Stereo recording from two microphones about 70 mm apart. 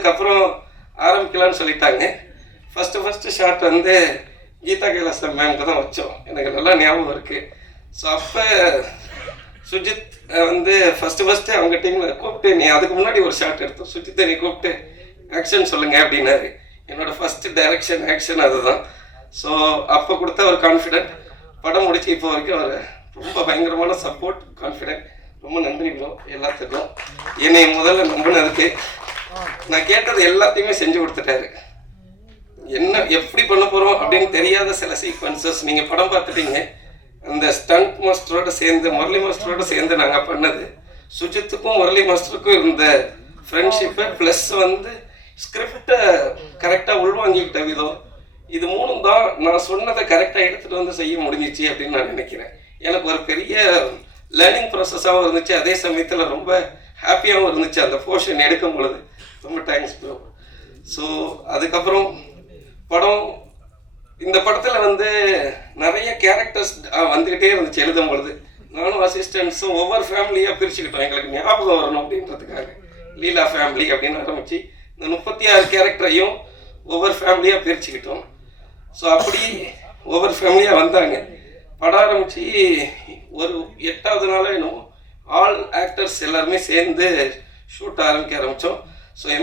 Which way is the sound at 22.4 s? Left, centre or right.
Left.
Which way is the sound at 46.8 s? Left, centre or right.
Left.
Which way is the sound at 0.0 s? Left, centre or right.
Left.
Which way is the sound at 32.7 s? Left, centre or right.
Left.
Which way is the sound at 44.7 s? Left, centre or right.
Left.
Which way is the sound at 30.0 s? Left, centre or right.
Left.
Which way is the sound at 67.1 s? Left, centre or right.
Left.